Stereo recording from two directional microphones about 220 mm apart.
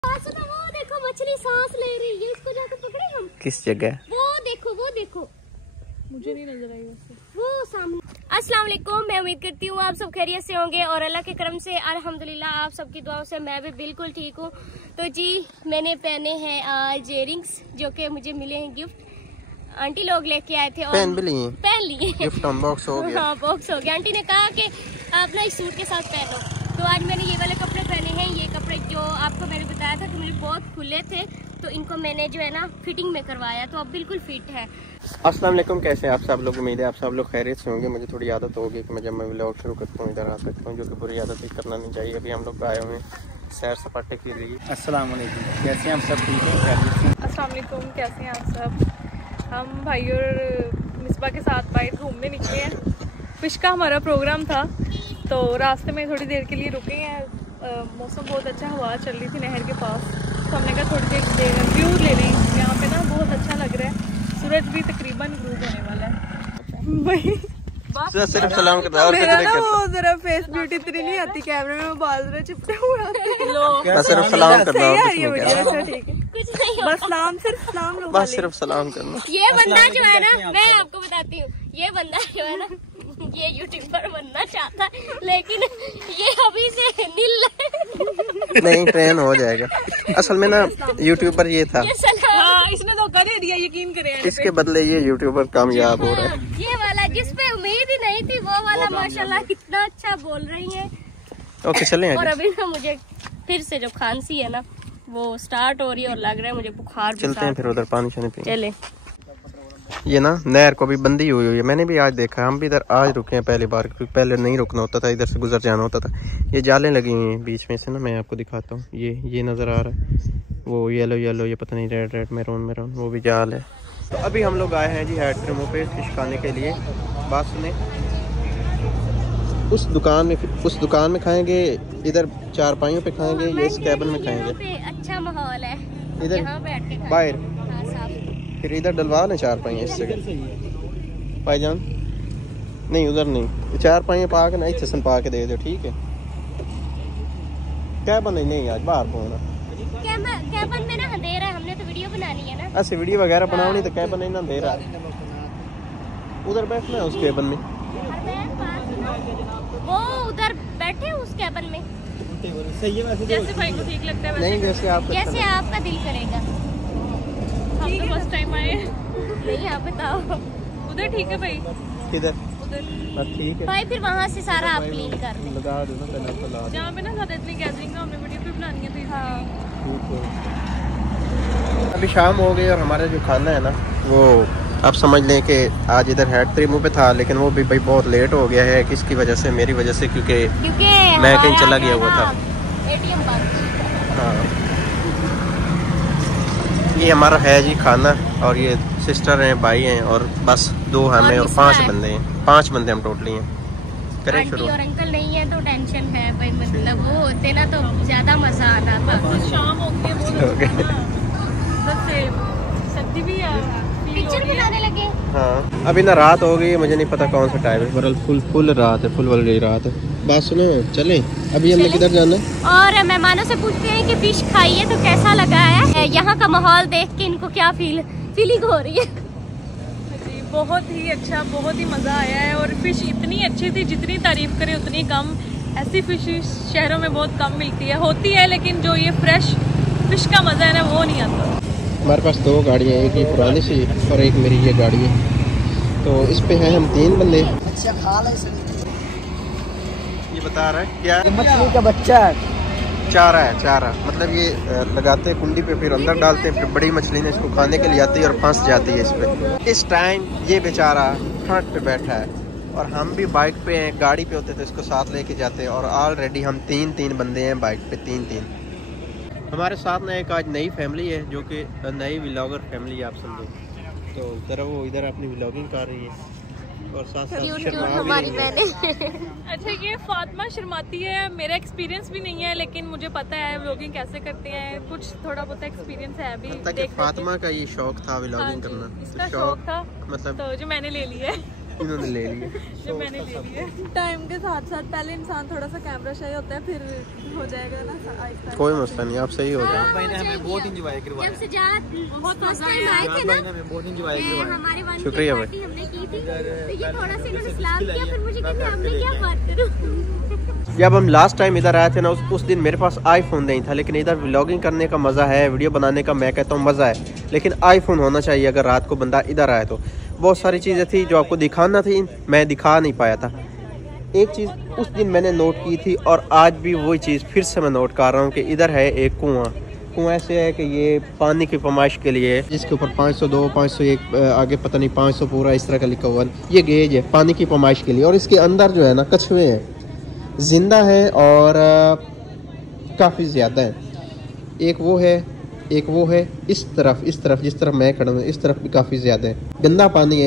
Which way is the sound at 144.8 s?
35° left (ahead or behind).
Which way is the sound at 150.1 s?
Centre (ahead or behind).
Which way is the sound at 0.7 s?
25° left (ahead or behind).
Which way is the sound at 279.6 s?
Centre (ahead or behind).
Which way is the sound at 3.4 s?
10° right (ahead or behind).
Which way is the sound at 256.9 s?
10° right (ahead or behind).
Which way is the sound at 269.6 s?
Centre (ahead or behind).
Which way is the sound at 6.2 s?
25° left (ahead or behind).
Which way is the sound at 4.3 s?
25° left (ahead or behind).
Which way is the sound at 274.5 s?
35° right (ahead or behind).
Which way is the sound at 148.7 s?
15° left (ahead or behind).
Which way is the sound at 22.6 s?
10° right (ahead or behind).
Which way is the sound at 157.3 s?
15° left (ahead or behind).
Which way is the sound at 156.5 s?
5° left (ahead or behind).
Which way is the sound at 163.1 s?
Centre (ahead or behind).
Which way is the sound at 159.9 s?
5° left (ahead or behind).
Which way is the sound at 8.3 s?
10° right (ahead or behind).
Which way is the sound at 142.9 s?
10° left (ahead or behind).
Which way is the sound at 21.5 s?
20° right (ahead or behind).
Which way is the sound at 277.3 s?
15° right (ahead or behind).